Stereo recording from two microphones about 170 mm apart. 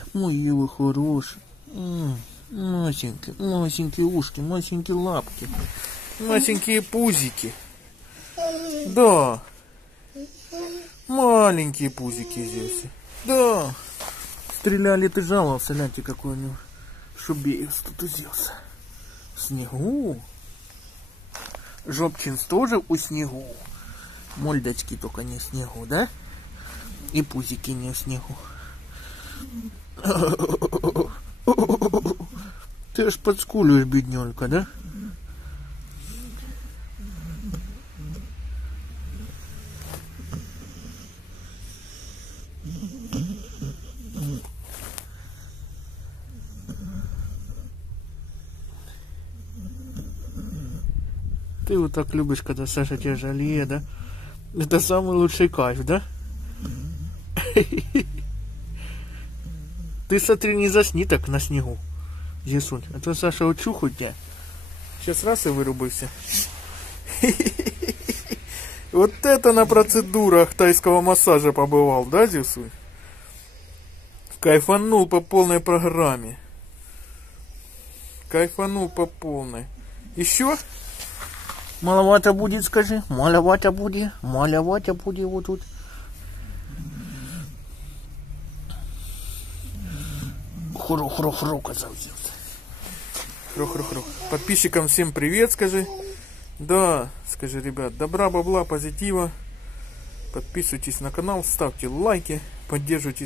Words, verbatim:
Мои вы хорошие. Масенькие, масенькие ушки, масенькие лапки, масенькие пузики. Да. Маленькие пузики здесь. Да. Стреляли, ты жаловался, гляньте, какой у него шубеец тут уселся. В снегу. Жопчинс тоже у снегу. Мордочки только не в снегу, да? И пузики не в снегу. Ты аж подскулишь, бедненька, да? Ты вот так любишь, когда Саша тебя жалеет, да? Это самый лучший кайф, да? Ты смотри, не засни так на снегу, Зисунь. А то Саша учухает тебя. Сейчас раз и вырубайся. Вот это на процедурах тайского массажа побывал, да, Зисунь? Кайфанул по полной программе. Кайфанул по полной. Еще? Маловато будет, скажи. Маловато будет. Маловато будет вот тут. Хру-хру-хру, казался. Хру-хру-хру. Подписчикам всем привет, скажи. Да, скажи, ребят, добра, бабла, позитива. Подписывайтесь на канал, ставьте лайки, поддерживайте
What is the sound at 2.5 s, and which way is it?
Speech, 25° left (ahead or behind).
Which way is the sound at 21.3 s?
10° right (ahead or behind).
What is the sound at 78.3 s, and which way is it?
Speech, 10° left (ahead or behind).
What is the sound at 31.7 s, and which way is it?
Goat, 20° left (ahead or behind).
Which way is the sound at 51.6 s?
30° left (ahead or behind).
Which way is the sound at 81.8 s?
10° left (ahead or behind).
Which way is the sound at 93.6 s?
15° left (ahead or behind).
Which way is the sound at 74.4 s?
10° left (ahead or behind).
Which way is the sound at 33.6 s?
35° left (ahead or behind).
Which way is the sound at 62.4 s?
30° left (ahead or behind).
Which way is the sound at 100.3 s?
15° left (ahead or behind).